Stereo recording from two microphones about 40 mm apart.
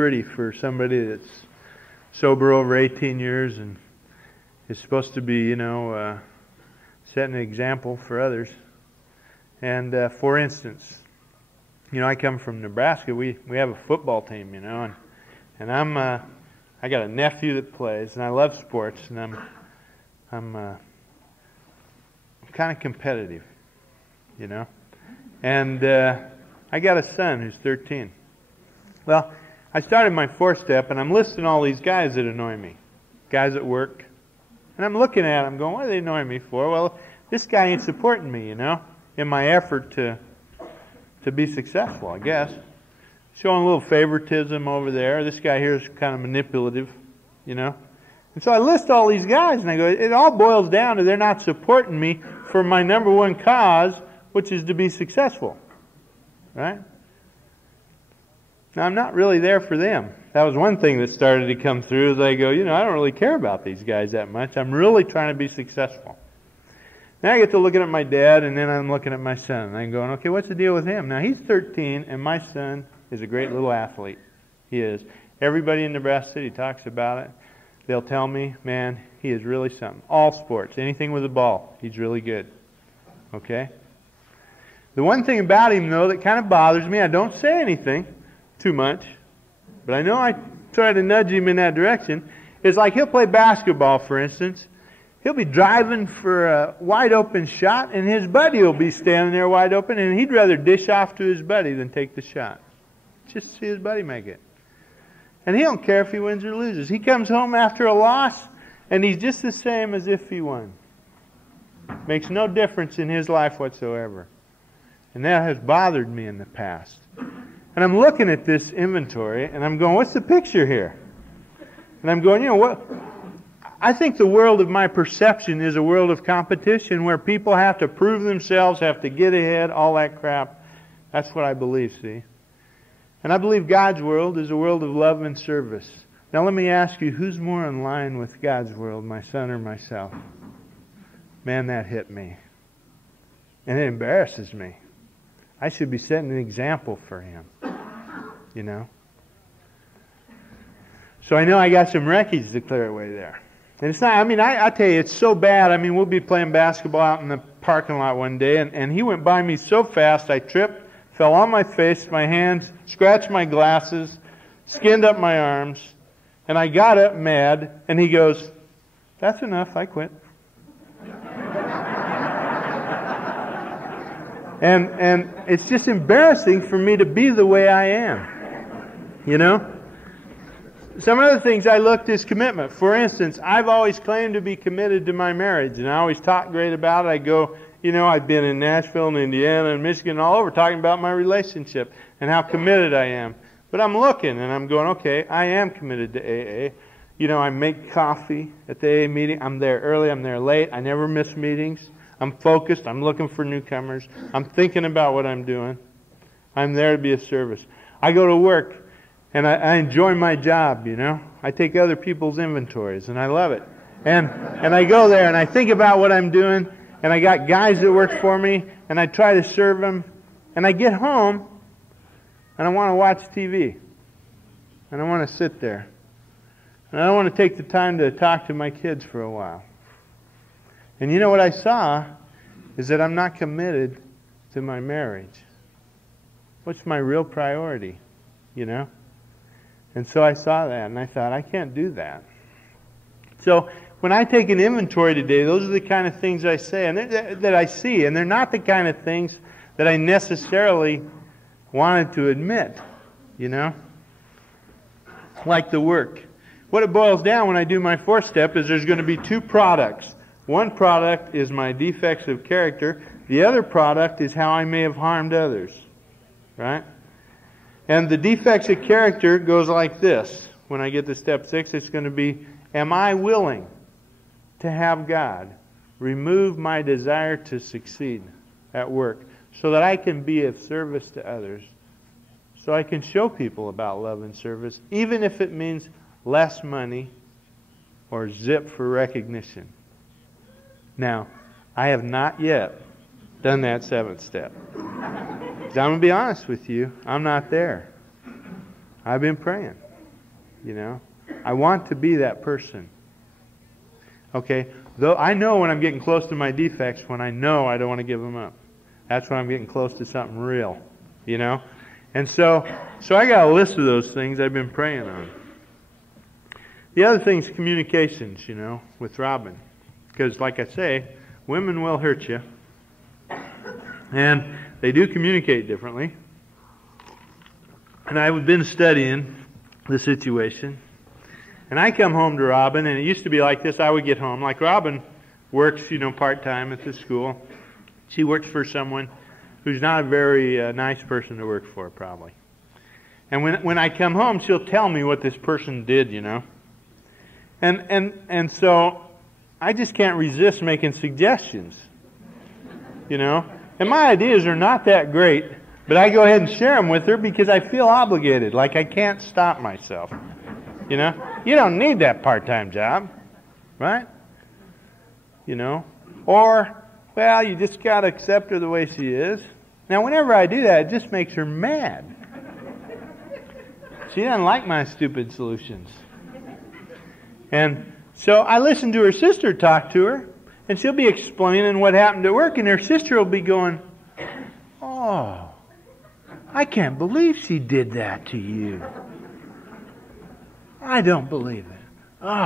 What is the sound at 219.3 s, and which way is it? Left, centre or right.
A man's voice, left.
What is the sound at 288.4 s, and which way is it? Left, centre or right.
A man's voice, left.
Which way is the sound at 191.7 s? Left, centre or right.
Left.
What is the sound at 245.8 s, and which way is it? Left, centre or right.
A man's voice, left.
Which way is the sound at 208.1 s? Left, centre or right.
Left.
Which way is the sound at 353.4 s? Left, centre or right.
Left.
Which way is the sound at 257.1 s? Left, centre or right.
Left.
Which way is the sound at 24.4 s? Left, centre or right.
Left.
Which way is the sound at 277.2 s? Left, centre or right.
Left.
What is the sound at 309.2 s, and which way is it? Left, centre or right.
Speech, left.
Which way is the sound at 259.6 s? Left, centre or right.
Left.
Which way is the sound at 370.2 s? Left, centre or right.
Left.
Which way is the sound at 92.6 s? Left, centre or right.
Left.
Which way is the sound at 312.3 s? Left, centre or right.
Left.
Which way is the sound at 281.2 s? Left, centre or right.
Left.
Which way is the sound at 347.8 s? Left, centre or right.
Left.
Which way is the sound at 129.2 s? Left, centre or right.
Left.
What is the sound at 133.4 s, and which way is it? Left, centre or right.
A man's voice, left.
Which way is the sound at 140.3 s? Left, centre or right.
Left.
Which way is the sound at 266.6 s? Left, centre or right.
Left.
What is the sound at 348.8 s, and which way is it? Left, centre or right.
Speech, left.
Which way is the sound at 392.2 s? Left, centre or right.
Left.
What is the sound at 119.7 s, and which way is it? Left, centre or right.
A man's voice, left.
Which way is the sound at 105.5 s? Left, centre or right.
Left.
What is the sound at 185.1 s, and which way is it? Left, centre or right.
Speech, left.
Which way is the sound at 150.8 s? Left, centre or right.
Left.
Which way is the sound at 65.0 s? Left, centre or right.
Left.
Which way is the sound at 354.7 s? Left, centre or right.
Left.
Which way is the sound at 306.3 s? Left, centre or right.
Left.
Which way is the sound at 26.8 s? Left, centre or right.
Left.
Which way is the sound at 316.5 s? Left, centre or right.
Left.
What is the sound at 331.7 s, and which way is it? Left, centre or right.
A man's voice, left.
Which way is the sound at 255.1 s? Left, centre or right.
Left.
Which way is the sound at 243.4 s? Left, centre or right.
Left.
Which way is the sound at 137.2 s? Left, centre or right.
Left.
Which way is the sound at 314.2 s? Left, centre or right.
Left.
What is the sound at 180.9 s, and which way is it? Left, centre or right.
A man's voice, left.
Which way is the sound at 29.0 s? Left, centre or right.
Left.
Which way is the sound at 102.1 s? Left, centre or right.
Left.